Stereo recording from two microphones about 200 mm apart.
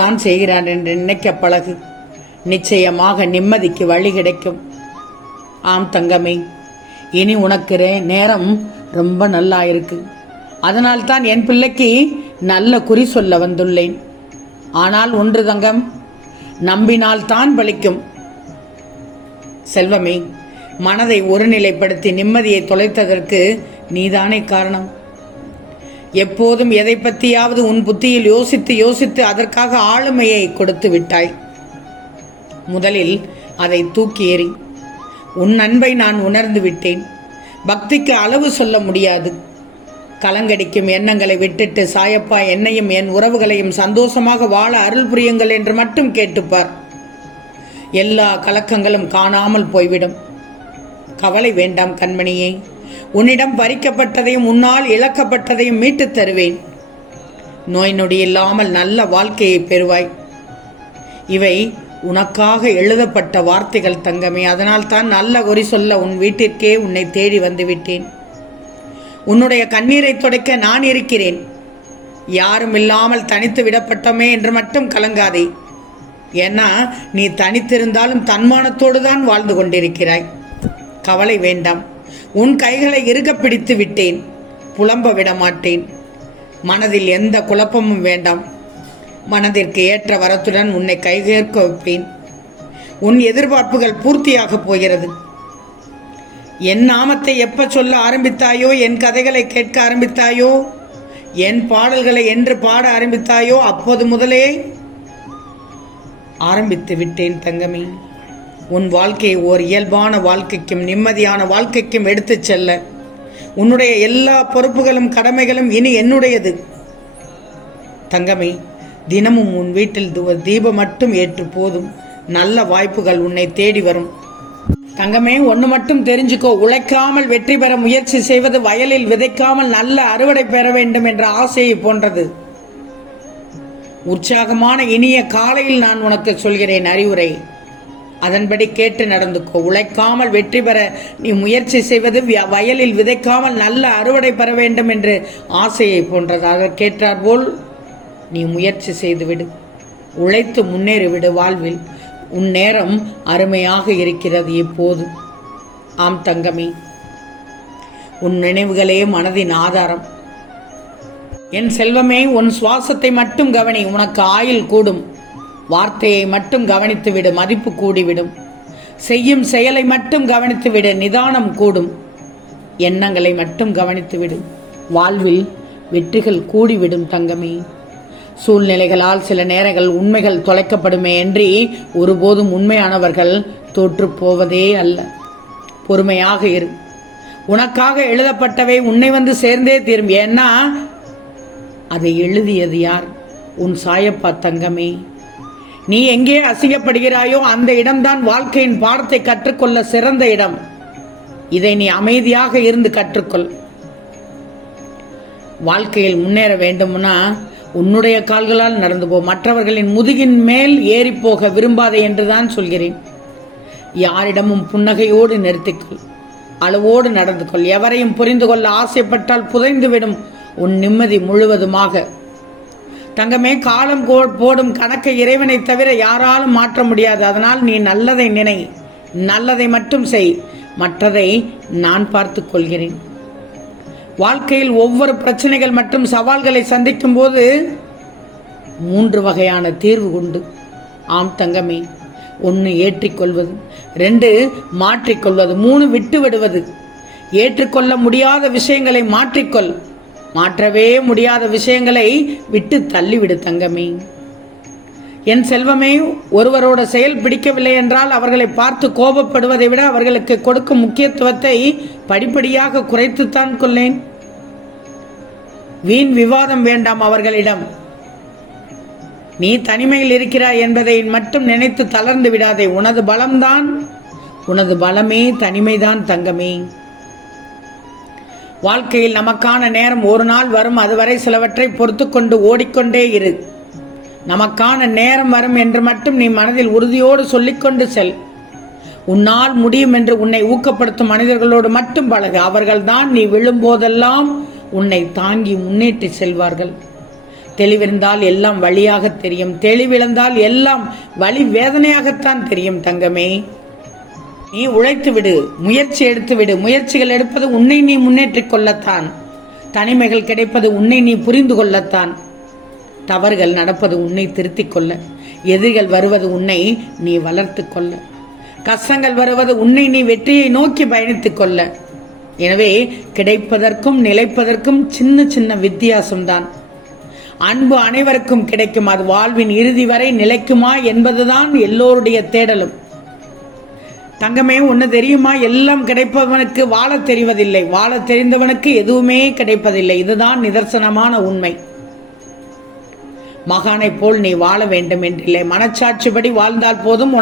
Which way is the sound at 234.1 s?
30° left (ahead or behind).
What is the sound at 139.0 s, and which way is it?
Speech, 35° left (ahead or behind).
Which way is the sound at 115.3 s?
55° left (ahead or behind).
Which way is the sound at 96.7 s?
40° left (ahead or behind).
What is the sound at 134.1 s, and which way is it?
Speech, 35° left (ahead or behind).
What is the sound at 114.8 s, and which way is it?
A man's voice, 40° left (ahead or behind).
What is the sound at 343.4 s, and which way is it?
A man's voice, 30° left (ahead or behind).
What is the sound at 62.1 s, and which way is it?
A woman's voice, 35° left (ahead or behind).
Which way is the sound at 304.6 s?
30° left (ahead or behind).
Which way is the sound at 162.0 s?
30° left (ahead or behind).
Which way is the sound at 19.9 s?
35° left (ahead or behind).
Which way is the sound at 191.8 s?
30° left (ahead or behind).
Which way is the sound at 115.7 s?
45° left (ahead or behind).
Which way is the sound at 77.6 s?
50° left (ahead or behind).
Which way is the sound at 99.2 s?
55° left (ahead or behind).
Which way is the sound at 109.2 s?
55° left (ahead or behind).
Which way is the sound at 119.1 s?
45° left (ahead or behind).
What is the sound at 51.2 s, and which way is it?
A woman's voice, 35° left (ahead or behind).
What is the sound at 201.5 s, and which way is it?
A man's voice, 30° left (ahead or behind).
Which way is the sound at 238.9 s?
25° left (ahead or behind).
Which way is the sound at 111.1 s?
55° left (ahead or behind).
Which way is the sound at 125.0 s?
35° left (ahead or behind).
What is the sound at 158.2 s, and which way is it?
Speech, 30° left (ahead or behind).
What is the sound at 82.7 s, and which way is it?
A woman's voice, 45° left (ahead or behind).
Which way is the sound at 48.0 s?
35° left (ahead or behind).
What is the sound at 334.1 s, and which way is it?
A man's voice, 35° left (ahead or behind).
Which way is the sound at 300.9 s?
30° left (ahead or behind).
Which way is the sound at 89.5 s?
50° left (ahead or behind).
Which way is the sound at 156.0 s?
30° left (ahead or behind).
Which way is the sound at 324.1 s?
30° left (ahead or behind).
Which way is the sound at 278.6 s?
30° left (ahead or behind).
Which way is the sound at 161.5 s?
30° left (ahead or behind).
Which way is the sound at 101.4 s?
40° left (ahead or behind).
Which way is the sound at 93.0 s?
40° left (ahead or behind).